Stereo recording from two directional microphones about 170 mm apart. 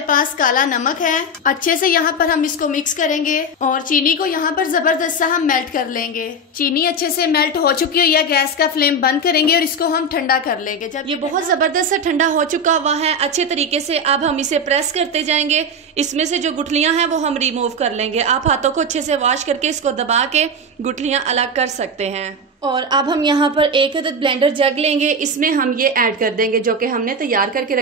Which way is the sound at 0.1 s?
50° left (ahead or behind).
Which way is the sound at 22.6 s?
25° right (ahead or behind).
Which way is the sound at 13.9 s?
40° right (ahead or behind).